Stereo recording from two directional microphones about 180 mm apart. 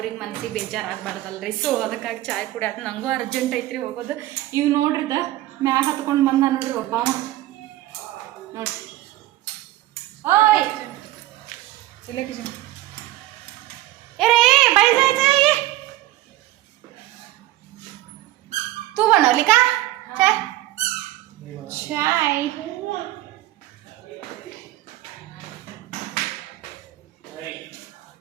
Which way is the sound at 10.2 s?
15° right (ahead or behind).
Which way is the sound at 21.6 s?
15° right (ahead or behind).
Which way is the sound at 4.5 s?
20° right (ahead or behind).